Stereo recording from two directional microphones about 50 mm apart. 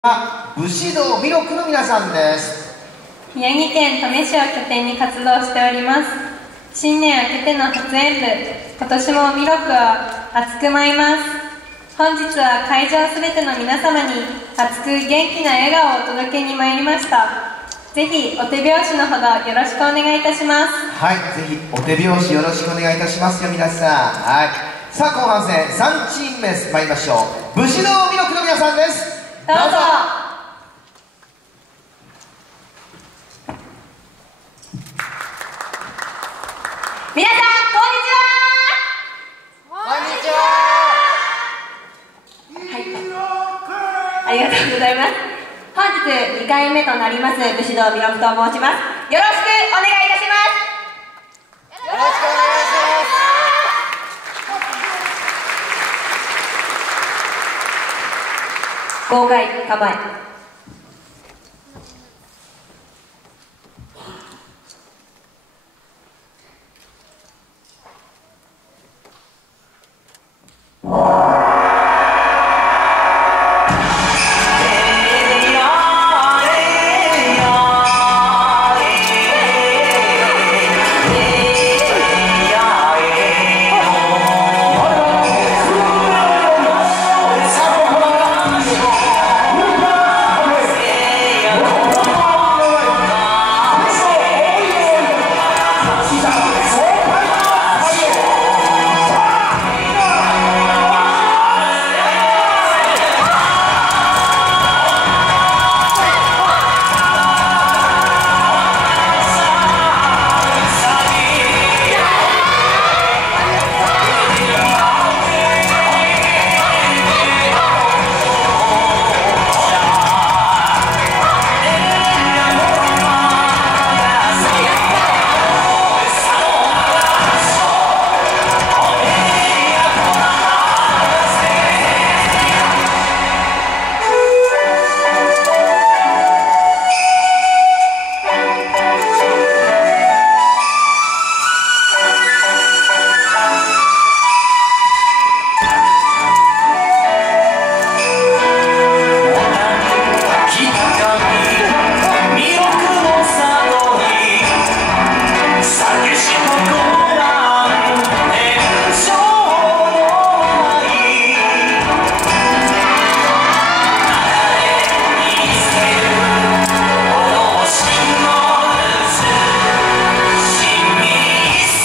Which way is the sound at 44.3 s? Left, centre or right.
Centre.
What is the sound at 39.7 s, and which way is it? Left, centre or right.
Crowd, centre.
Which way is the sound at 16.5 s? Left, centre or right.
Centre.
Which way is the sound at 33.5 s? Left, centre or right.
Centre.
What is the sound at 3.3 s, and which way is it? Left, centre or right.
A woman's voice, centre.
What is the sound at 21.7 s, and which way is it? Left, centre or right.
A man's voice, centre.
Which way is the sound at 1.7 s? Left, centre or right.
Centre.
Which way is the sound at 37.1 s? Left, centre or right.
Centre.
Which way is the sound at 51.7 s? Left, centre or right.
Centre.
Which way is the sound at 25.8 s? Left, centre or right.
Centre.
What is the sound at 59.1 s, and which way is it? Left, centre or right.
A woman's voice, centre.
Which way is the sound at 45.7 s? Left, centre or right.
Centre.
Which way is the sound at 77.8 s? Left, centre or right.
Centre.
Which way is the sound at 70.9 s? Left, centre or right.
Centre.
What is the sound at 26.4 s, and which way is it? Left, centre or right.
A man's voice, centre.